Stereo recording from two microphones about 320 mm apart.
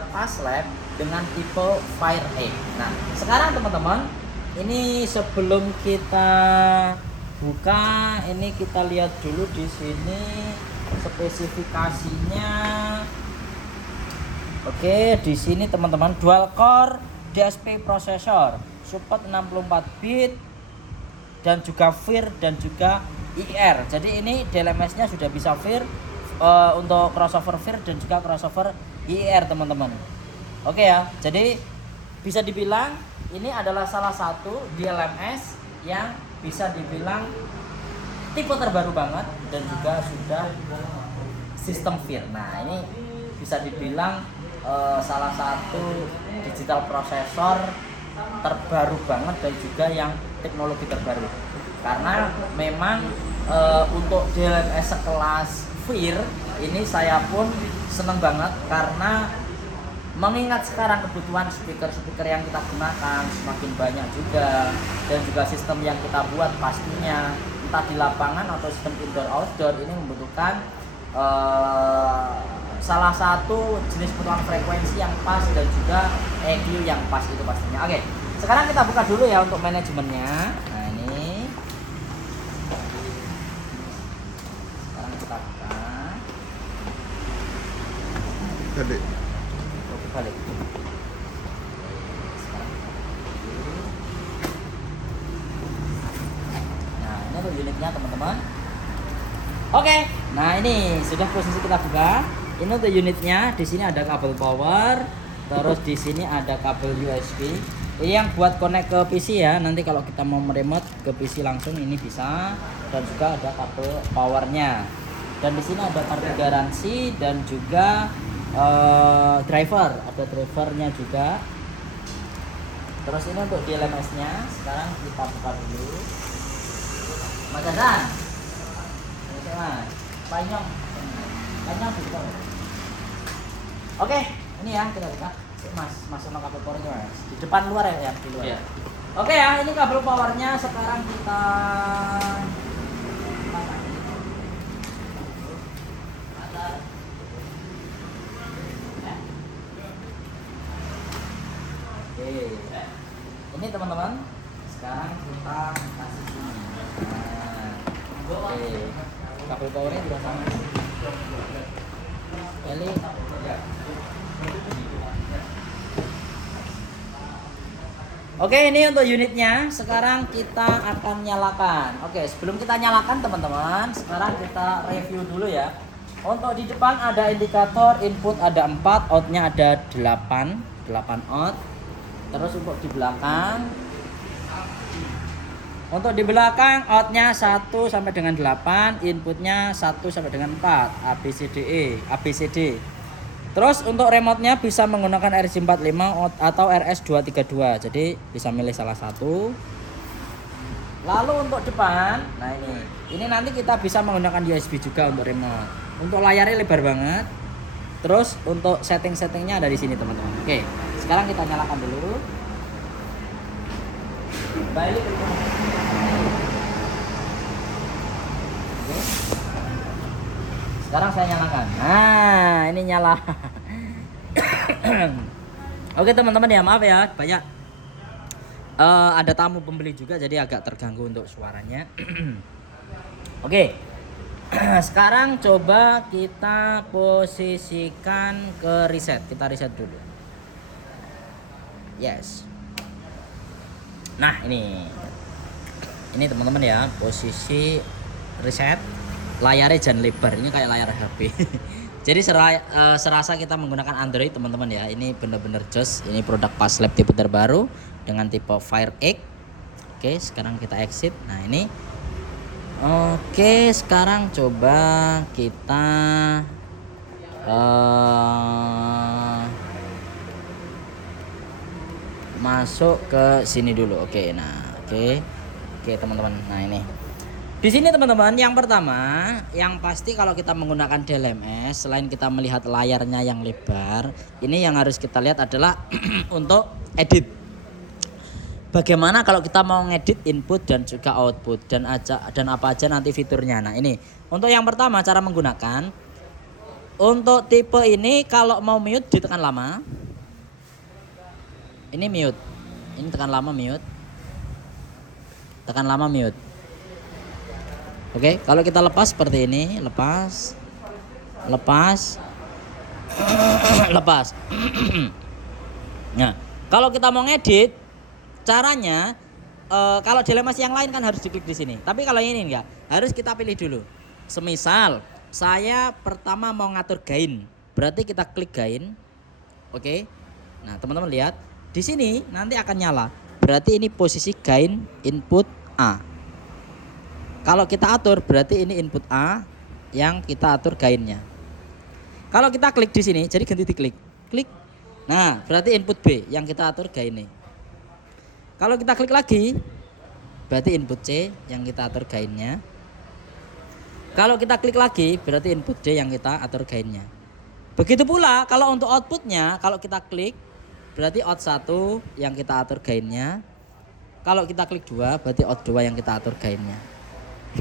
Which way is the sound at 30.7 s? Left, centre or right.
Right.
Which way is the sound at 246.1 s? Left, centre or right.
Right.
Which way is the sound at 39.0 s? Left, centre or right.
Centre.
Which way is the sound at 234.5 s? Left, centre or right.
Right.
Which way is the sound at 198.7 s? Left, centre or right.
Right.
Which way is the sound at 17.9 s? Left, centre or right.
Right.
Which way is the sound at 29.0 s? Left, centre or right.
Right.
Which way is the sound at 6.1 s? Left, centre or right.
Right.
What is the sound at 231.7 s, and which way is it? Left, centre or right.
A woman's voice, right.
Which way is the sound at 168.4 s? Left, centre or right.
Right.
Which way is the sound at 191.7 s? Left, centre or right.
Centre.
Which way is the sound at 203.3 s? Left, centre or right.
Centre.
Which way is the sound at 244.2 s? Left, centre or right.
Right.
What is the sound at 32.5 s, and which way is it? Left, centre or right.
Speech, centre.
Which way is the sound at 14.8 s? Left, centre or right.
Right.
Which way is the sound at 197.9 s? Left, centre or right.
Centre.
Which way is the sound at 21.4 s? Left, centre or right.
Right.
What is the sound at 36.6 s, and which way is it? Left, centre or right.
Speech, centre.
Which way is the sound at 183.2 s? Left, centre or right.
Centre.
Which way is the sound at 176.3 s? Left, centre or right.
Centre.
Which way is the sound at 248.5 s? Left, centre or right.
Right.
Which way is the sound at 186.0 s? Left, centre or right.
Centre.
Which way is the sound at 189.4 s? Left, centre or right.
Right.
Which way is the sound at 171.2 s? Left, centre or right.
Centre.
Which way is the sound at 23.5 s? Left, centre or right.
Right.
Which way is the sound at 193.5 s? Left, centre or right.
Right.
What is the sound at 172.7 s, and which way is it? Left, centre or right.
A woman's voice, centre.